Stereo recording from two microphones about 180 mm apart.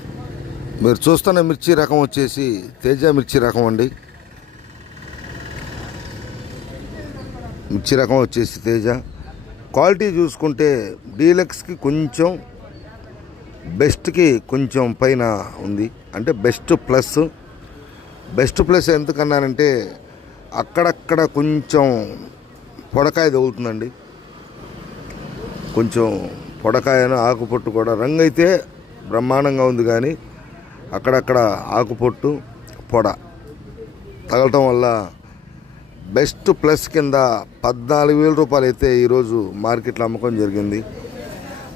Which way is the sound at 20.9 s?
15° left (ahead or behind).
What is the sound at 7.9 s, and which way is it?
A man's voice, 25° left (ahead or behind).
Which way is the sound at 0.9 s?
50° left (ahead or behind).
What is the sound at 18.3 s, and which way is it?
A man's voice, 15° left (ahead or behind).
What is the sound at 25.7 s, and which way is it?
A man's voice, 5° left (ahead or behind).